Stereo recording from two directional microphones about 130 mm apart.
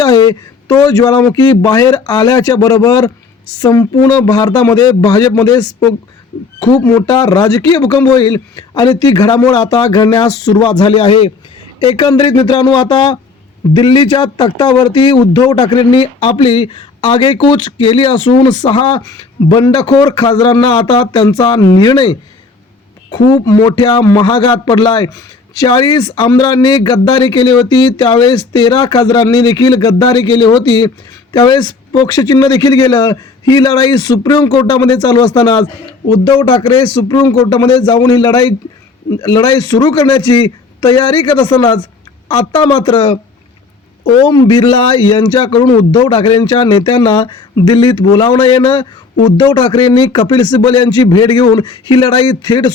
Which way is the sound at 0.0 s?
30° left (ahead or behind).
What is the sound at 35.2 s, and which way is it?
A man's voice, 30° left (ahead or behind).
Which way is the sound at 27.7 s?
30° left (ahead or behind).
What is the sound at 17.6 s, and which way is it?
A man's voice, 40° left (ahead or behind).